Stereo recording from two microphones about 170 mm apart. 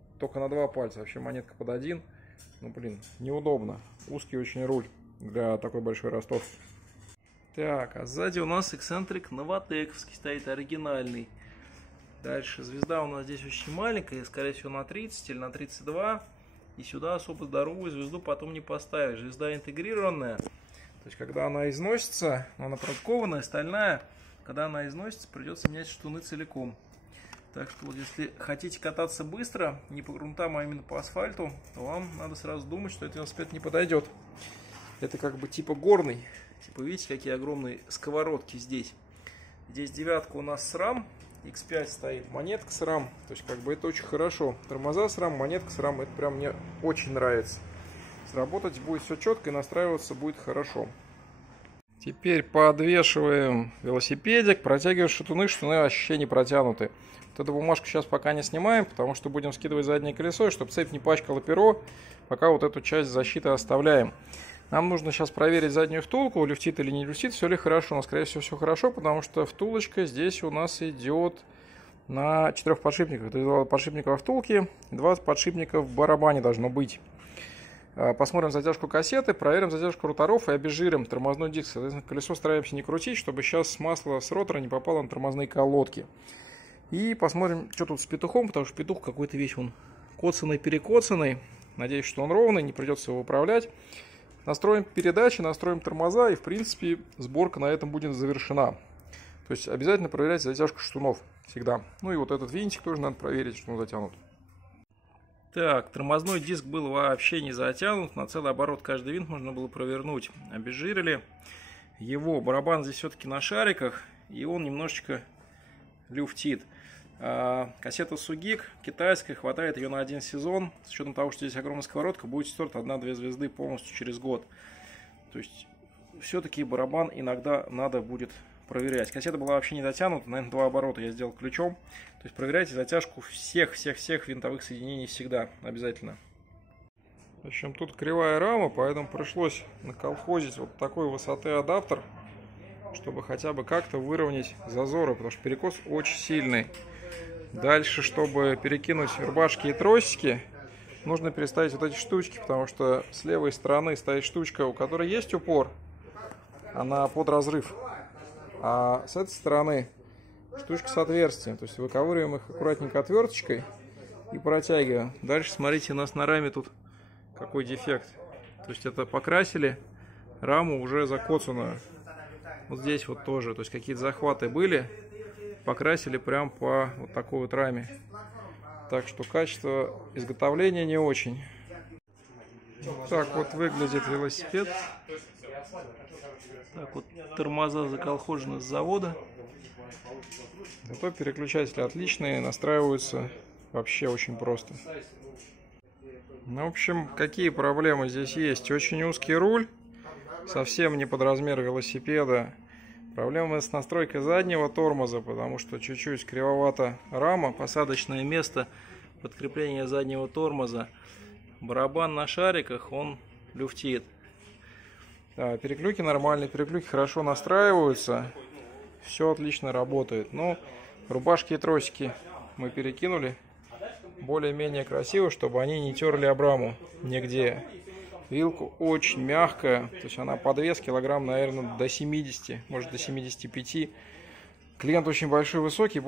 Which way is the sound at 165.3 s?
10° left (ahead or behind).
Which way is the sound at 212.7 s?
5° right (ahead or behind).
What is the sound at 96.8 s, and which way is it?
Speech, centre (ahead or behind).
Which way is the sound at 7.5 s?
5° left (ahead or behind).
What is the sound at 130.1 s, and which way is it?
A man's voice, 10° left (ahead or behind).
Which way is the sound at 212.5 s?
5° left (ahead or behind).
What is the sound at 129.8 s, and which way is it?
Speech, 15° right (ahead or behind).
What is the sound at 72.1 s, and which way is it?
A man's voice, 15° left (ahead or behind).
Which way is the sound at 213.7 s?
5° left (ahead or behind).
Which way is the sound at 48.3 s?
10° left (ahead or behind).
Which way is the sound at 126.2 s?
10° left (ahead or behind).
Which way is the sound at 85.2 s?
20° left (ahead or behind).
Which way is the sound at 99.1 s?
10° left (ahead or behind).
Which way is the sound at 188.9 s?
5° left (ahead or behind).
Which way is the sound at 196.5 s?
Centre (ahead or behind).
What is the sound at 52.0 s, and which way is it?
A man's voice, centre (ahead or behind).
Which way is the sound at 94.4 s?
5° right (ahead or behind).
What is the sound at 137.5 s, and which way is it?
Speech, 5° left (ahead or behind).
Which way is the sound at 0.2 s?
5° right (ahead or behind).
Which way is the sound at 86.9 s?
15° left (ahead or behind).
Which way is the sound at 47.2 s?
15° left (ahead or behind).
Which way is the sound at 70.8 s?
Centre (ahead or behind).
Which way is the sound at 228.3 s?
10° left (ahead or behind).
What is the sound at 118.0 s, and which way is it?
Speech, centre (ahead or behind).